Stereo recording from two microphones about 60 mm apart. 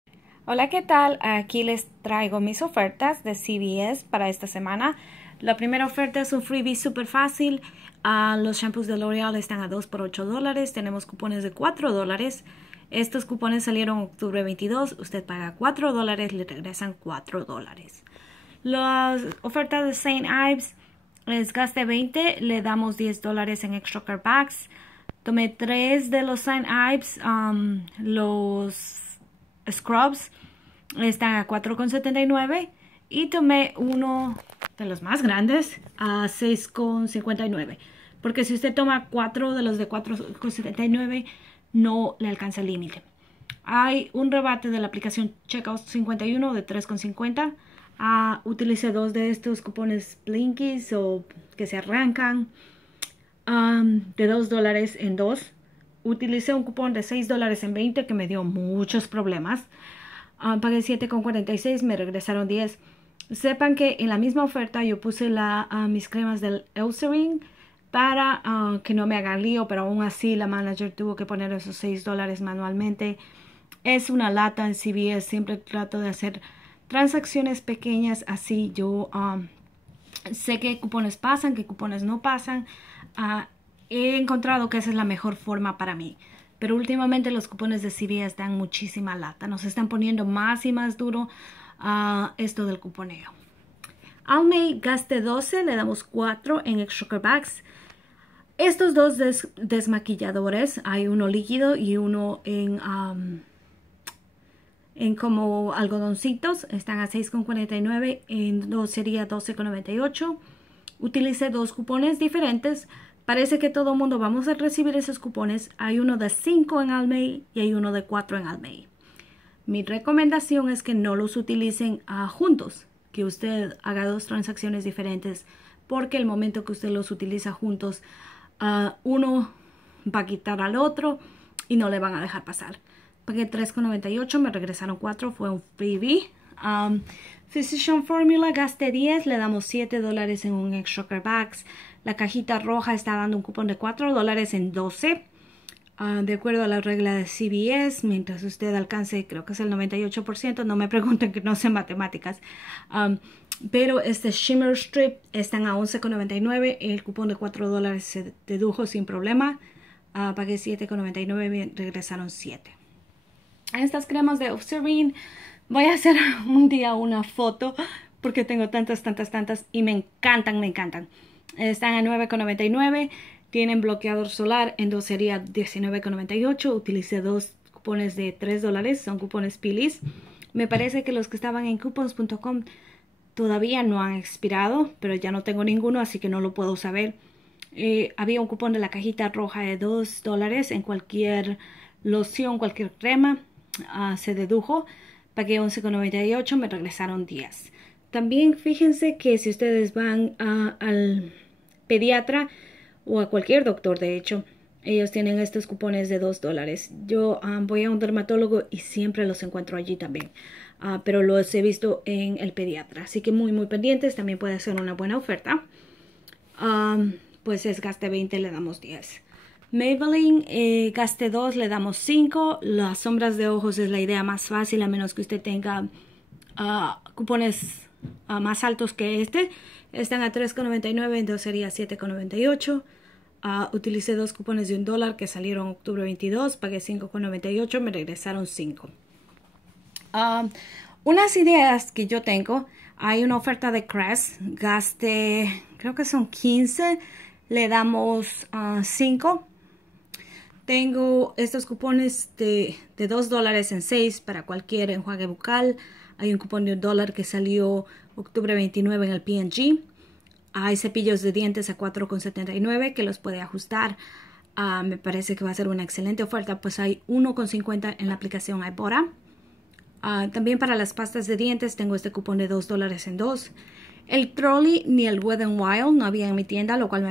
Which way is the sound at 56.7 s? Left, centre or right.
Right.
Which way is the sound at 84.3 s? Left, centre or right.
Right.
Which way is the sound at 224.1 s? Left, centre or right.
Right.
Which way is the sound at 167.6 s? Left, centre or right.
Centre.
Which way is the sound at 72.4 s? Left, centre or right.
Centre.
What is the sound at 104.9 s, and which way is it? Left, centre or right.
Speech, right.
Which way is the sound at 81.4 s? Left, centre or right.
Right.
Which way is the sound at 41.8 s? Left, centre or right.
Centre.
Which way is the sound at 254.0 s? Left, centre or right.
Right.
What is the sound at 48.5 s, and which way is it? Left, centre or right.
Speech, right.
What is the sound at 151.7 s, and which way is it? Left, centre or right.
Speech, right.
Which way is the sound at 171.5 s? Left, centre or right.
Centre.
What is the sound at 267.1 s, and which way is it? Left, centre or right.
Speech, right.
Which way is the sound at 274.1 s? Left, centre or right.
Right.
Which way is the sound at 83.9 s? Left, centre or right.
Right.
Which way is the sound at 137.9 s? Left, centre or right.
Centre.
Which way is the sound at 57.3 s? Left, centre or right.
Right.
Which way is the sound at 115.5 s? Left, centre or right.
Right.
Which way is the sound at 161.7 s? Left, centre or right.
Right.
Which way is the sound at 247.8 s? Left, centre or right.
Right.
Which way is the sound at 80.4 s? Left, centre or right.
Right.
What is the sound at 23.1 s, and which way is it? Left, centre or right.
Speech, right.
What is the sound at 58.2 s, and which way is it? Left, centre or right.
Speech, right.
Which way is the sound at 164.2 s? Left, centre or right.
Centre.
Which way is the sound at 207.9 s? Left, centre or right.
Centre.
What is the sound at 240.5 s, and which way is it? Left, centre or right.
A woman's voice, right.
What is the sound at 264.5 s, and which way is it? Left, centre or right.
A woman's voice, right.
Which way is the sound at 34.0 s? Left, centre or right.
Centre.